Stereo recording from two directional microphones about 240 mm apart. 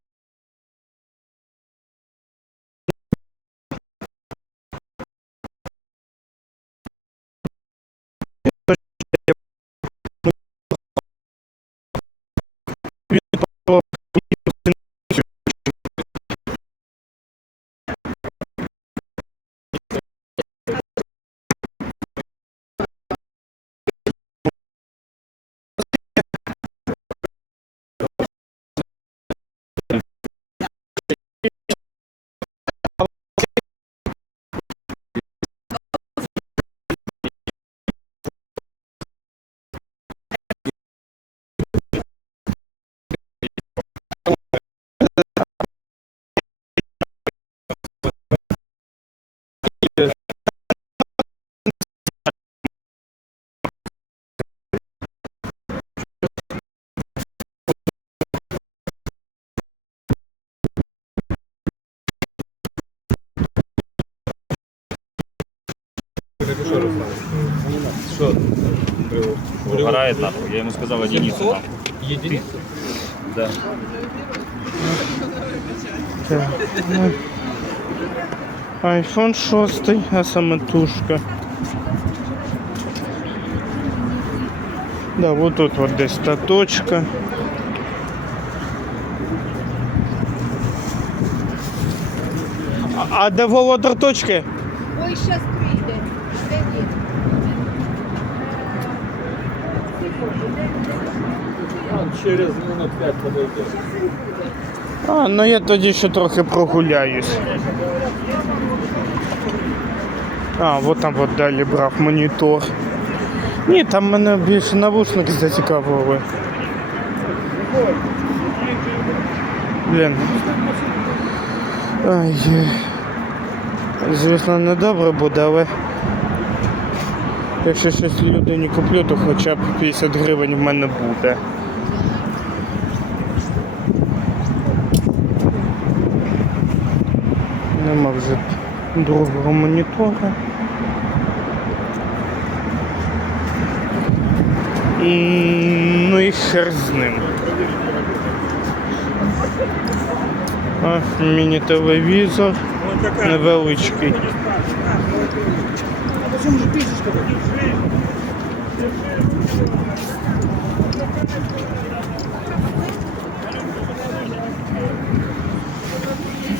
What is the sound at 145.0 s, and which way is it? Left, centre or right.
Mantra, centre.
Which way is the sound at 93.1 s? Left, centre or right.
Centre.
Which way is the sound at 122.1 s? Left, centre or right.
Centre.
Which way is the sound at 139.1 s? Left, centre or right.
Centre.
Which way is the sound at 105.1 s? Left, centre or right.
Centre.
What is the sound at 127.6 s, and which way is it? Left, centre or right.
Speech, centre.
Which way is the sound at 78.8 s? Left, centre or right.
Centre.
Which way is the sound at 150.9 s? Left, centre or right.
Centre.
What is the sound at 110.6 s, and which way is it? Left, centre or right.
Speech, centre.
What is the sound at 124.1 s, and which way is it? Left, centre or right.
Speech, centre.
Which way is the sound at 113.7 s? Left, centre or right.
Centre.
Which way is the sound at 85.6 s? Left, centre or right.
Centre.